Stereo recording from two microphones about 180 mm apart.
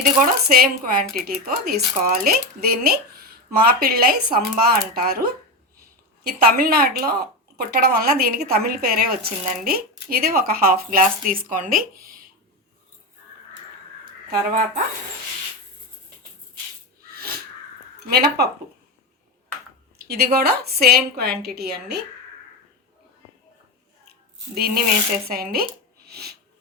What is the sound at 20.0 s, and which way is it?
A woman's voice, 60° right (ahead or behind).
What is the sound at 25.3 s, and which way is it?
A woman's voice, 55° right (ahead or behind).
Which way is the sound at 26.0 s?
60° right (ahead or behind).